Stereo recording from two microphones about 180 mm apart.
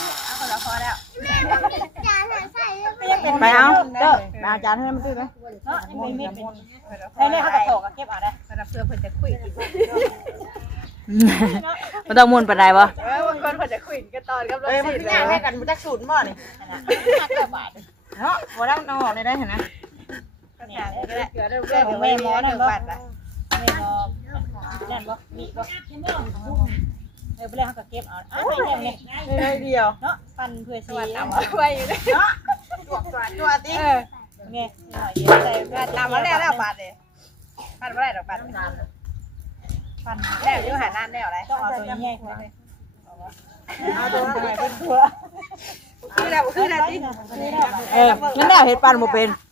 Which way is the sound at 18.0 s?
10° left (ahead or behind).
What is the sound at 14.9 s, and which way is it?
Speech, 10° left (ahead or behind).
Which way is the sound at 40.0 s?
25° right (ahead or behind).